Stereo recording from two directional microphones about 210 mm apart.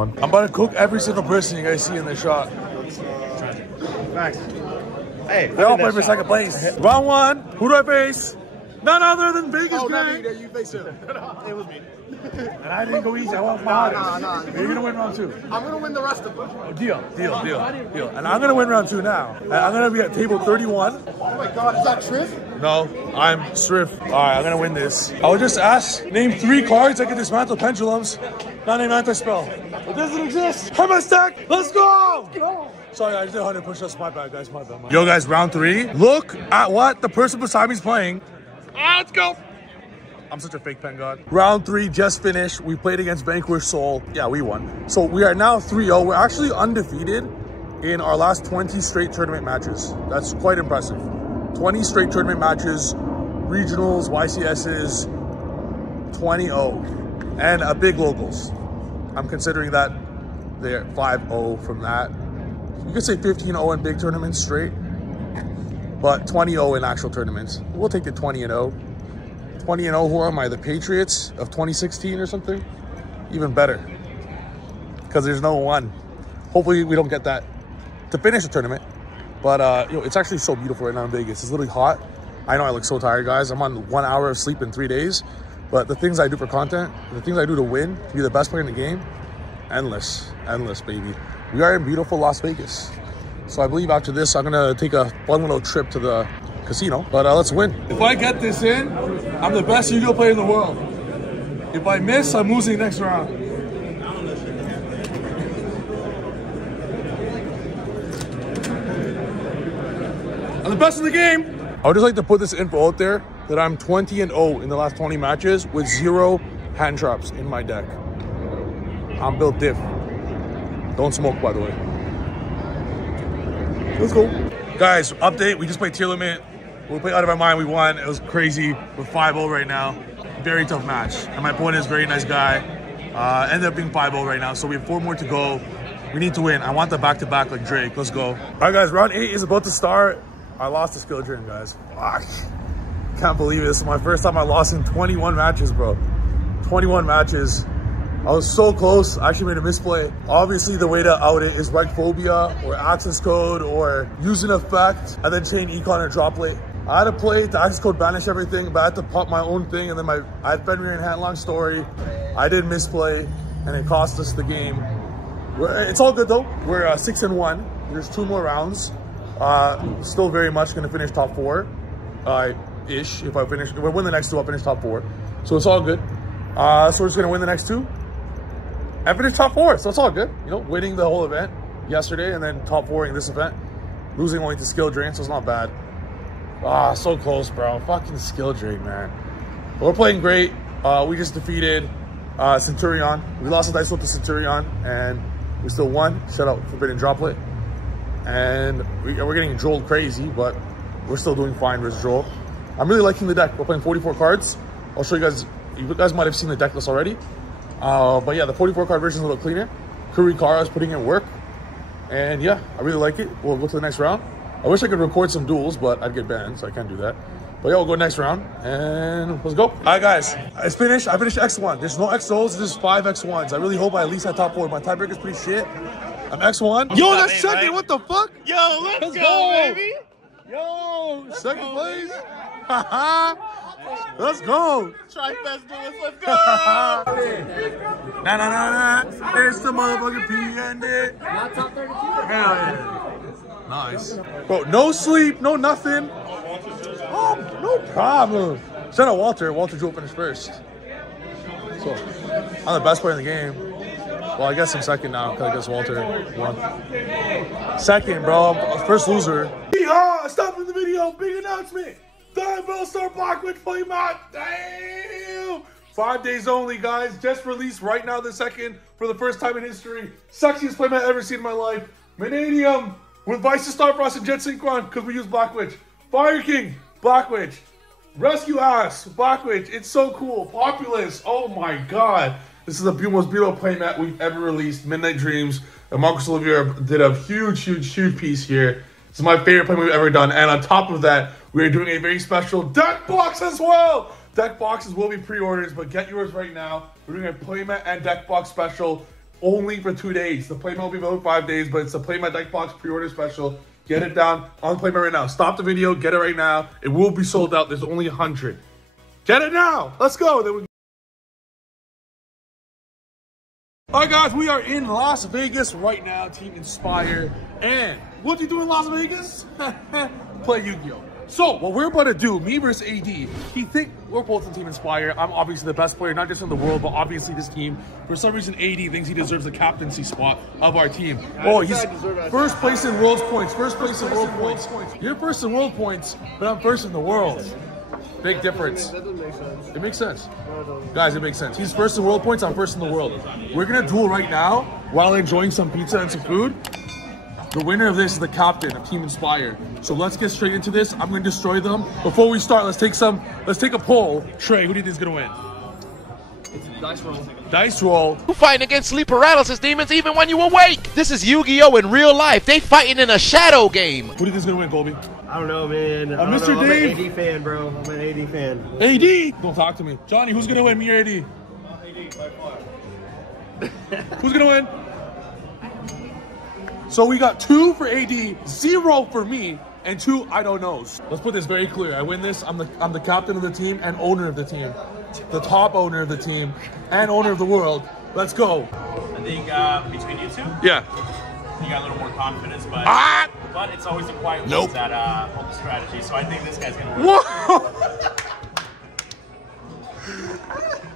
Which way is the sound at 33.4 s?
15° right (ahead or behind).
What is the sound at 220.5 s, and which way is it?
Speech, 15° right (ahead or behind).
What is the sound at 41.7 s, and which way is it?
Speech, 15° right (ahead or behind).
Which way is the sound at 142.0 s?
15° left (ahead or behind).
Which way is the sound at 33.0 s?
Centre (ahead or behind).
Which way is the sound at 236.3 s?
Centre (ahead or behind).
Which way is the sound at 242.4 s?
15° left (ahead or behind).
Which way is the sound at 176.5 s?
10° left (ahead or behind).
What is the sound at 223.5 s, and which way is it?
Speech, 20° right (ahead or behind).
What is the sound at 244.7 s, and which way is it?
Speech, centre (ahead or behind).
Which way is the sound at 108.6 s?
Centre (ahead or behind).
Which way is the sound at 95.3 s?
15° right (ahead or behind).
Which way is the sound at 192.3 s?
10° left (ahead or behind).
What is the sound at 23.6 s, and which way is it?
A man's voice, 5° left (ahead or behind).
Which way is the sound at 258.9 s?
Centre (ahead or behind).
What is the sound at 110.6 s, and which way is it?
A man's voice, centre (ahead or behind).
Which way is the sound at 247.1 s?
Centre (ahead or behind).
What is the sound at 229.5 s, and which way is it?
Speech, 20° right (ahead or behind).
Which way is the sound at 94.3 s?
Centre (ahead or behind).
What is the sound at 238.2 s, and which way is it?
Speech, 5° right (ahead or behind).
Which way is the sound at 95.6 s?
Centre (ahead or behind).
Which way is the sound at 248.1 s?
Centre (ahead or behind).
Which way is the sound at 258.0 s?
15° right (ahead or behind).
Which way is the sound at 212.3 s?
25° left (ahead or behind).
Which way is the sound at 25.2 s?
Centre (ahead or behind).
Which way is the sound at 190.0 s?
20° left (ahead or behind).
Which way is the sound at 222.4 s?
Centre (ahead or behind).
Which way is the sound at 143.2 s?
15° left (ahead or behind).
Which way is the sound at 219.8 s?
Centre (ahead or behind).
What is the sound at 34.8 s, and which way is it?
A man's voice, centre (ahead or behind).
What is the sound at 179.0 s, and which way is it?
Speech, 10° left (ahead or behind).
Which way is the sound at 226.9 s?
20° right (ahead or behind).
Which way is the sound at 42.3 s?
Centre (ahead or behind).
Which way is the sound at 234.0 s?
15° right (ahead or behind).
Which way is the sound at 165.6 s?
15° left (ahead or behind).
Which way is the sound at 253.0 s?
15° right (ahead or behind).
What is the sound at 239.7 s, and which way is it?
Music, 10° right (ahead or behind).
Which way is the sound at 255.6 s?
Centre (ahead or behind).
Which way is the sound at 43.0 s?
15° right (ahead or behind).